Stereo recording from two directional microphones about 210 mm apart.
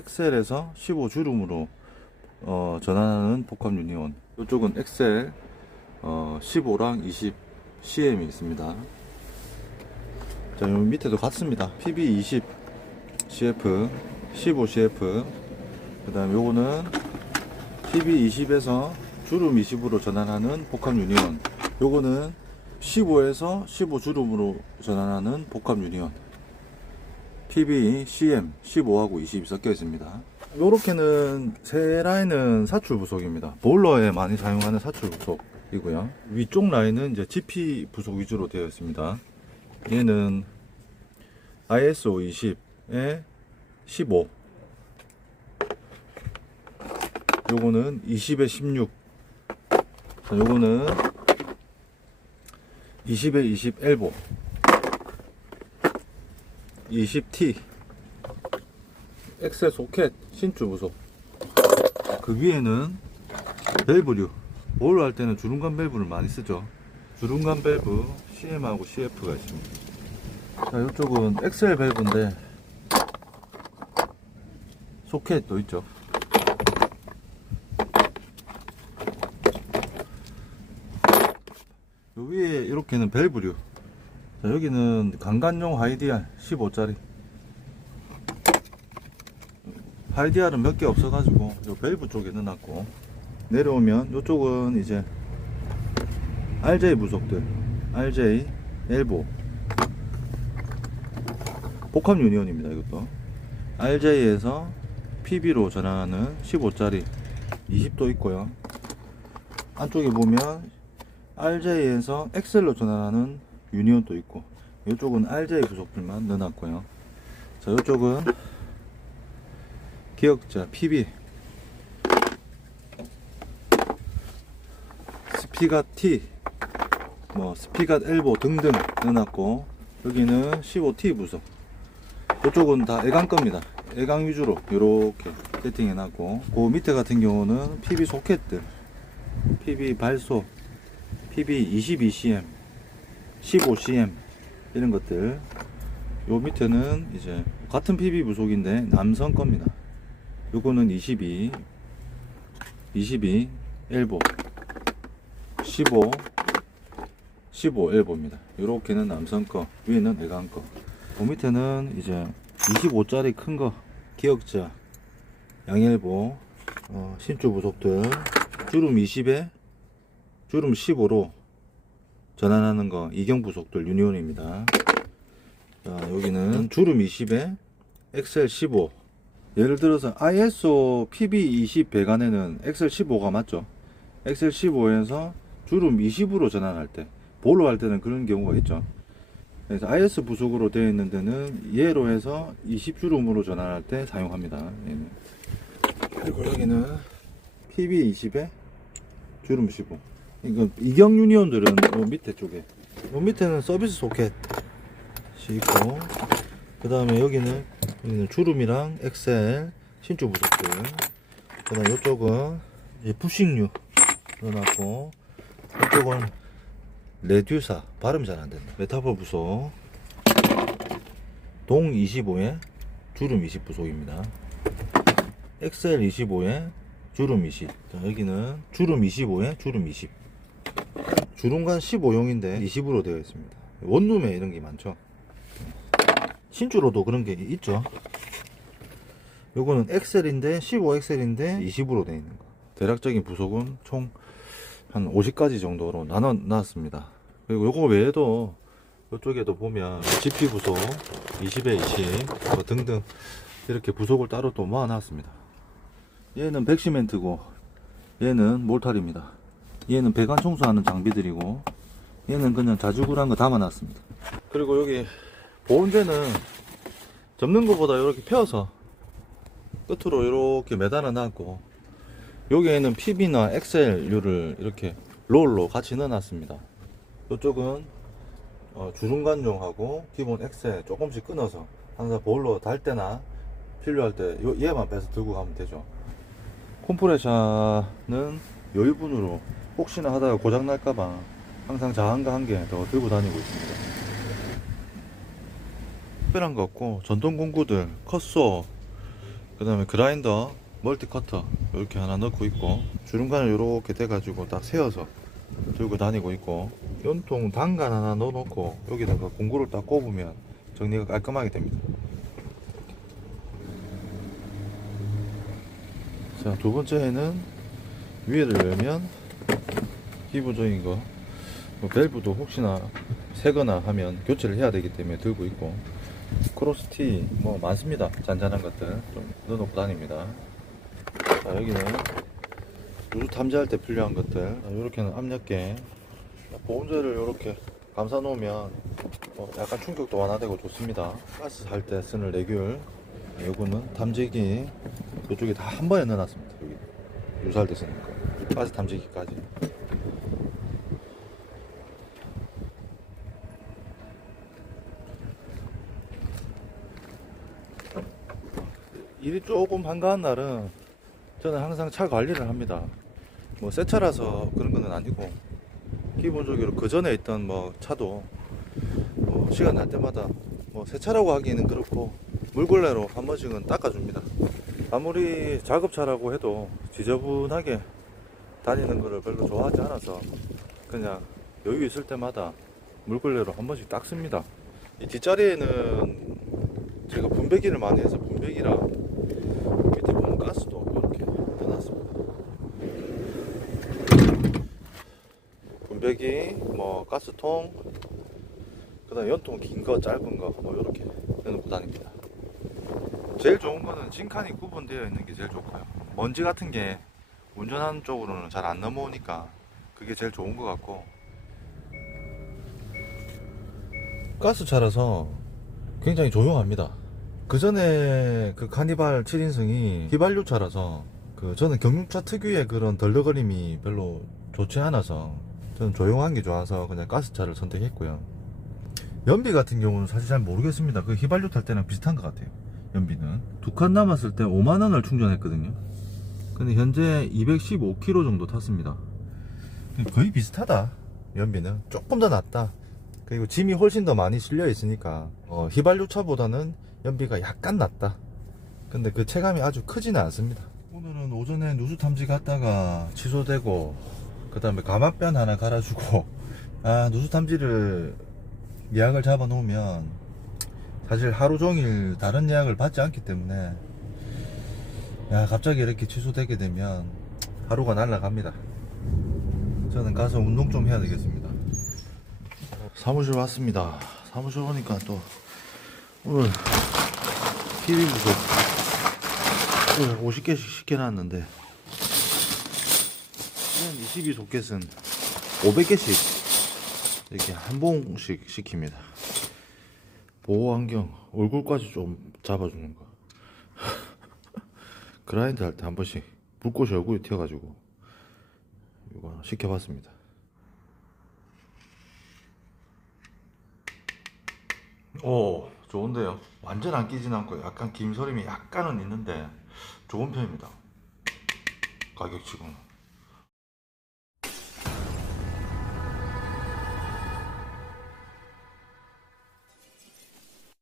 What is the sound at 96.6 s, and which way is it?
Speech, centre (ahead or behind).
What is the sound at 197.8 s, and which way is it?
Speech, 15° right (ahead or behind).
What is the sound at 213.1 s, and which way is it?
Speech, 10° right (ahead or behind).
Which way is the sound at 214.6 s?
25° left (ahead or behind).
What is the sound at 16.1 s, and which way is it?
Speech, 10° left (ahead or behind).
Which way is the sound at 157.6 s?
Centre (ahead or behind).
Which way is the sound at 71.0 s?
10° left (ahead or behind).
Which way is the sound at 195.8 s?
25° left (ahead or behind).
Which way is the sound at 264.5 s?
5° right (ahead or behind).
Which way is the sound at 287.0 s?
5° right (ahead or behind).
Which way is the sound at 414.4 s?
30° left (ahead or behind).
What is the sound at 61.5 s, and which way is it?
Coin, 5° left (ahead or behind).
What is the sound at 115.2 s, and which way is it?
Speech, 10° right (ahead or behind).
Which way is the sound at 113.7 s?
5° left (ahead or behind).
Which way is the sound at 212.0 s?
5° right (ahead or behind).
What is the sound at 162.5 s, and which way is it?
Keys jangling, 15° left (ahead or behind).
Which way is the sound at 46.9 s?
25° left (ahead or behind).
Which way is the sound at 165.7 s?
5° right (ahead or behind).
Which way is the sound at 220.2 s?
30° left (ahead or behind).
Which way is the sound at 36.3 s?
5° right (ahead or behind).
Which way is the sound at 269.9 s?
Centre (ahead or behind).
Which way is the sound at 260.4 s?
10° left (ahead or behind).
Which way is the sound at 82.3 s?
20° left (ahead or behind).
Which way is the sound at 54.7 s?
10° left (ahead or behind).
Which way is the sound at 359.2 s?
5° right (ahead or behind).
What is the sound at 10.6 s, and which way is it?
Speech, centre (ahead or behind).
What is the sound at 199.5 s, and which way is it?
Speech, 10° right (ahead or behind).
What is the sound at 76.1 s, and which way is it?
Computer keyboard, 25° left (ahead or behind).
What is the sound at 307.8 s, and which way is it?
Speech, 5° right (ahead or behind).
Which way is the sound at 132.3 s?
Centre (ahead or behind).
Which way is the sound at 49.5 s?
20° left (ahead or behind).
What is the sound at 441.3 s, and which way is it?
Speech, 15° left (ahead or behind).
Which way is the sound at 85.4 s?
Centre (ahead or behind).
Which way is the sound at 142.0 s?
Centre (ahead or behind).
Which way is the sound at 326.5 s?
5° right (ahead or behind).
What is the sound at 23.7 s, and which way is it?
Speech, 15° left (ahead or behind).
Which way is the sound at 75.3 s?
5° left (ahead or behind).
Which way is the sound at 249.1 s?
10° left (ahead or behind).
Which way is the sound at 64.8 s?
Centre (ahead or behind).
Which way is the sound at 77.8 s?
30° left (ahead or behind).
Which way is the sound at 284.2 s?
15° right (ahead or behind).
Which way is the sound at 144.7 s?
5° right (ahead or behind).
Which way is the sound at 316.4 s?
Centre (ahead or behind).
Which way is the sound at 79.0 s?
30° left (ahead or behind).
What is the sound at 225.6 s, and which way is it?
Speech, 10° right (ahead or behind).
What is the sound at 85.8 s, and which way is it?
Speech, 15° left (ahead or behind).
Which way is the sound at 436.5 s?
Centre (ahead or behind).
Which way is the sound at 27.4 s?
10° left (ahead or behind).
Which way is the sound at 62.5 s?
5° left (ahead or behind).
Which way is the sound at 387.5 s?
Centre (ahead or behind).